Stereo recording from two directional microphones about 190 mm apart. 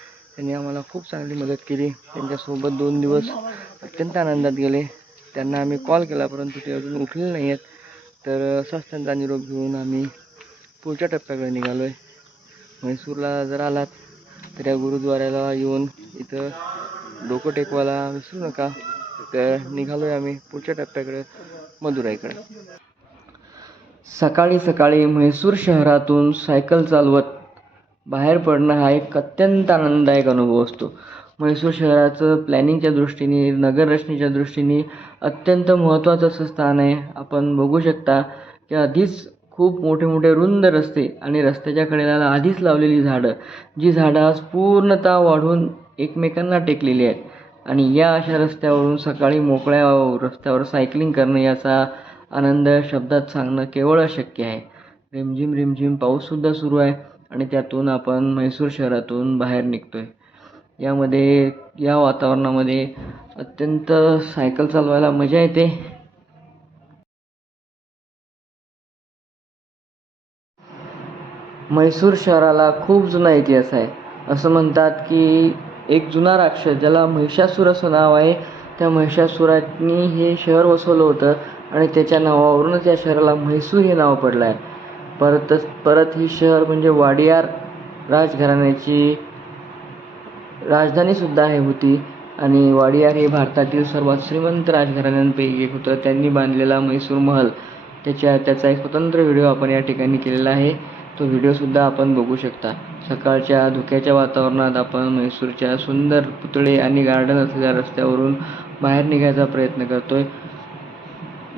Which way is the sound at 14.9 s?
10° right (ahead or behind).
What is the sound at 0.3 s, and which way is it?
Speech, 10° right (ahead or behind).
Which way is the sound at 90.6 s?
15° right (ahead or behind).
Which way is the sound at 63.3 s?
5° right (ahead or behind).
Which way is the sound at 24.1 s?
15° right (ahead or behind).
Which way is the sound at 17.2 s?
15° right (ahead or behind).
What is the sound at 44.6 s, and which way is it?
Speech, centre (ahead or behind).